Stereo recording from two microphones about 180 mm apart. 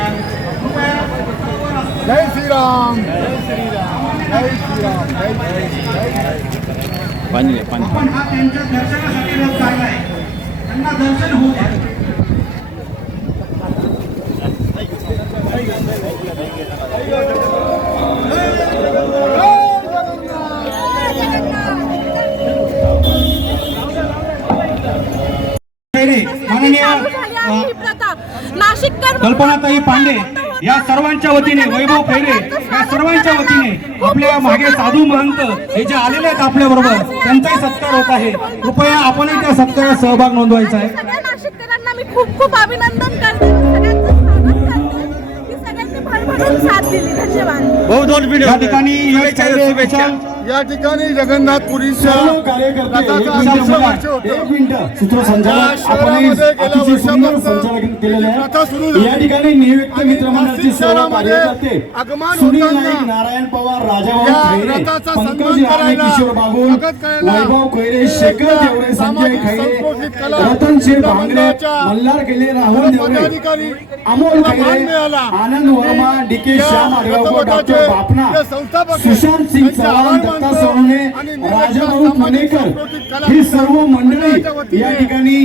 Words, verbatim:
జై శ్రీరామ్ జై శ్రీరామ్ జై శ్రీరామ్ జై జై पाणी पाणी आपण हा त्यांच्या दर्शनासाठी रोज काढलाय त्यांना दर्शन होऊ द्या माननीय नाशिककर कल्पनाताई पांडे या सर्वांच्या वतीने वैभव खैरे या सर्वांच्या वतीने आपल्या मागे साधू महंत हे जे आलेले आहेत आपल्या बरोबर त्यांचाही सत्कार होत आहे. कृपया आपणही त्या सत्कारात सहभाग नोंदवायचा आहे. नाशिककरांना मी खूप खूप अभिनंदन करते. सगळ्यांनी भरभरून साथ दिली. धन्यवाद. या ठिकाणी या ठिकाणी जगन्नाथपुरीच्या या ठिकाणी नियुक्त मित्र मंडळाची सेवा कार्यकर्ते सुनील नाईक, नारायण पवार, राजाभाऊ खैरे, किशोर बागुल, वैभव खैरे, शेखर देवरे, संजय खैरे, रतनशील भांगरे, मल्हार गेले, राहुल देवरे, अमोल खैरे, आनंद वर्मा, डीके श्याम आडगावकर, डॉक्टर बापना, सुशांत सिंग चव्हाण, दत्ता सोनवणे, राजाभाऊ मनेकर ही सर्व मंडळी या ठिकाणी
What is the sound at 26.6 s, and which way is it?
A man's voice, 30° right (ahead or behind).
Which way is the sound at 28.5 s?
Centre (ahead or behind).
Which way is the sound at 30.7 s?
Centre (ahead or behind).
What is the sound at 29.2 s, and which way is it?
A man's voice, 25° right (ahead or behind).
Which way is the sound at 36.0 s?
15° right (ahead or behind).